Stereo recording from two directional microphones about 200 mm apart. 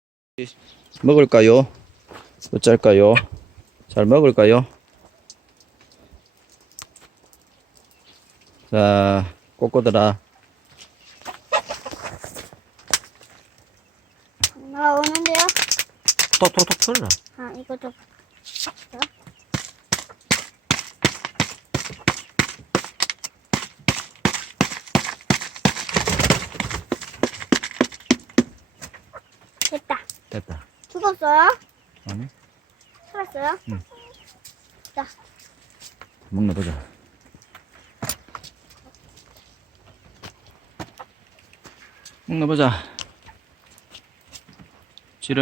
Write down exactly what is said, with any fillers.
먹을까요? 어쩔까요? 잘 먹을까요? 자, 꼬꼬들아. 나오는데요? 톡톡톡 털라. 아, 이거 좀. 됐다. 됐다. 죽었어요? 아니. 살았어요? 응. 자. 먹나 보자. 먹나 보자.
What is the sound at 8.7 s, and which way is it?
Speech, 5° right (ahead or behind).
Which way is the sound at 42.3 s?
Centre (ahead or behind).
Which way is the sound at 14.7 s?
5° right (ahead or behind).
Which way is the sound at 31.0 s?
20° right (ahead or behind).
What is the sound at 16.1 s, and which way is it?
Speech, 10° right (ahead or behind).